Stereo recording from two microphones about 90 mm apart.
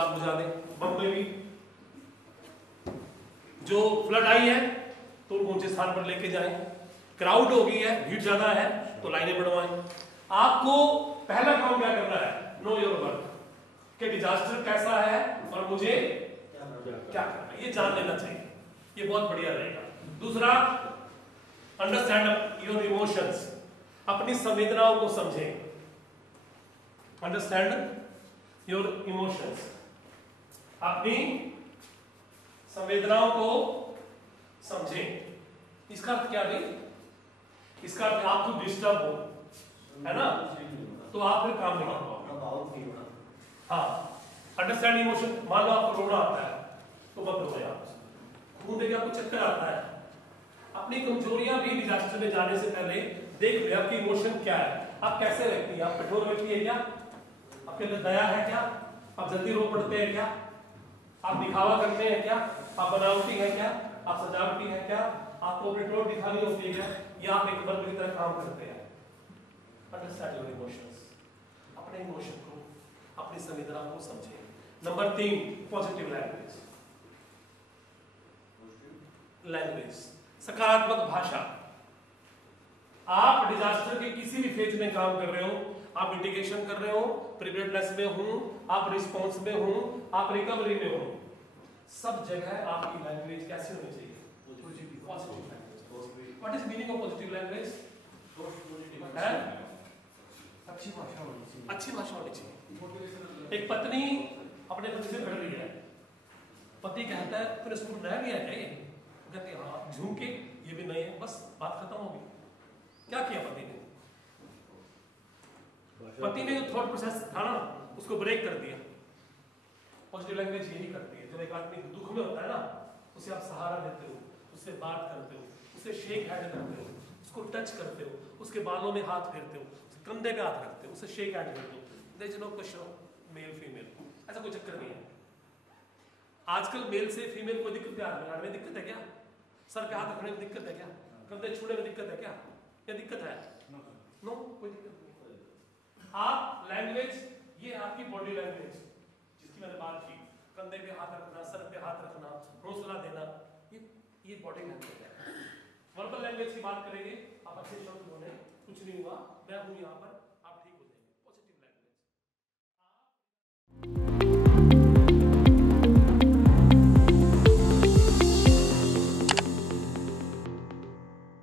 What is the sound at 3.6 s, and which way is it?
A man's voice, 5° right (ahead or behind).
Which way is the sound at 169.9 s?
Centre (ahead or behind).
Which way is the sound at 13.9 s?
5° left (ahead or behind).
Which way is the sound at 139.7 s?
Centre (ahead or behind).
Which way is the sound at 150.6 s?
5° left (ahead or behind).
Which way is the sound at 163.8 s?
Centre (ahead or behind).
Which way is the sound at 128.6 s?
5° right (ahead or behind).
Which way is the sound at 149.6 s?
5° left (ahead or behind).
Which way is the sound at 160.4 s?
10° right (ahead or behind).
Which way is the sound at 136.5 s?
Centre (ahead or behind).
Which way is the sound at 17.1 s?
Centre (ahead or behind).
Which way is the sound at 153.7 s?
15° right (ahead or behind).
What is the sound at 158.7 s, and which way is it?
A man's voice, 15° right (ahead or behind).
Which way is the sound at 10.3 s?
Centre (ahead or behind).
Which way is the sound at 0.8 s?
20° left (ahead or behind).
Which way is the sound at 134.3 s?
10° left (ahead or behind).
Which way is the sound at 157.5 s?
20° right (ahead or behind).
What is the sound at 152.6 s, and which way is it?
A man's voice, 5° right (ahead or behind).